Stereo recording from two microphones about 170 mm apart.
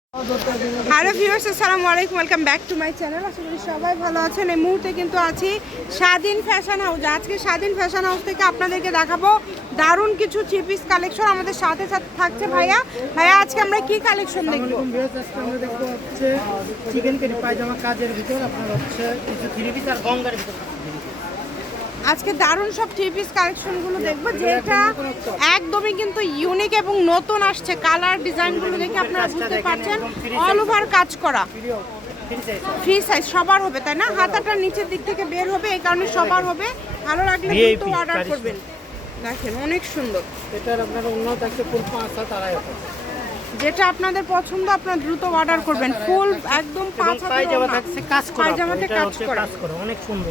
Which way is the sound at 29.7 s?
5° left (ahead or behind).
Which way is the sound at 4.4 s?
5° right (ahead or behind).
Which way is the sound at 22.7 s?
5° left (ahead or behind).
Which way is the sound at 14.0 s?
15° left (ahead or behind).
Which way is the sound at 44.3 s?
10° right (ahead or behind).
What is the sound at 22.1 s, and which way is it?
A woman's voice, 15° left (ahead or behind).